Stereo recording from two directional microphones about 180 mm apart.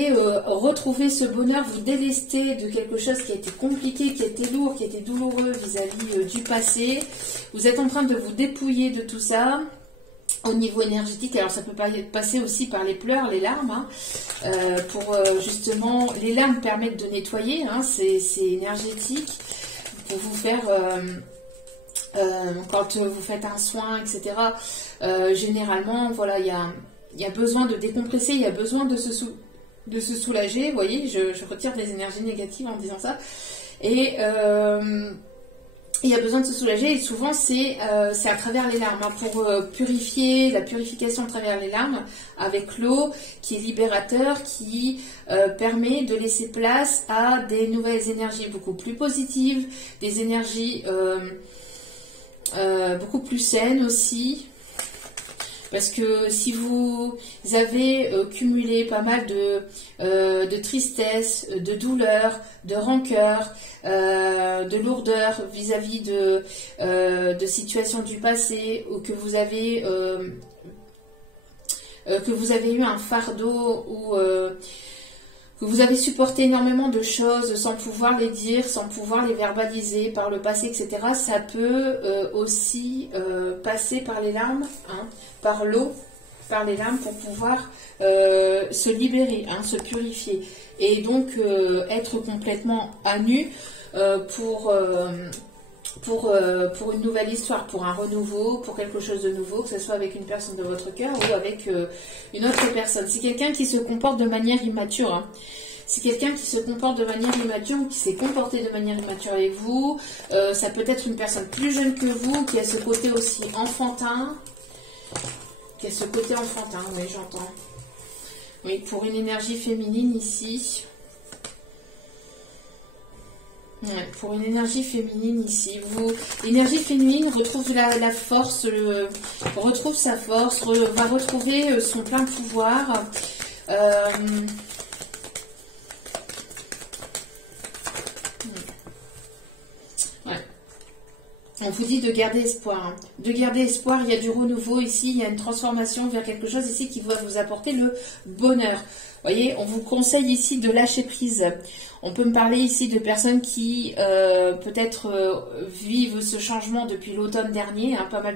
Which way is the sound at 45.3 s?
35° left (ahead or behind).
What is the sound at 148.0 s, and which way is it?
Speech, 35° left (ahead or behind).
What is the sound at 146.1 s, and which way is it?
Speech, 30° left (ahead or behind).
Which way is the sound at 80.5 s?
35° left (ahead or behind).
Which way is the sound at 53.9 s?
35° left (ahead or behind).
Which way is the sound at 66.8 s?
35° left (ahead or behind).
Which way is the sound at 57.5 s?
35° left (ahead or behind).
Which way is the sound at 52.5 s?
35° left (ahead or behind).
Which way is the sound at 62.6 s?
30° left (ahead or behind).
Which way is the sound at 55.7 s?
35° left (ahead or behind).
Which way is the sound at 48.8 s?
30° left (ahead or behind).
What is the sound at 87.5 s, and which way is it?
Speech, 40° left (ahead or behind).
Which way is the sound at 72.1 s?
35° left (ahead or behind).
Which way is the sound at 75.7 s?
35° left (ahead or behind).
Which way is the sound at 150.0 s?
35° left (ahead or behind).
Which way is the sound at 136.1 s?
20° left (ahead or behind).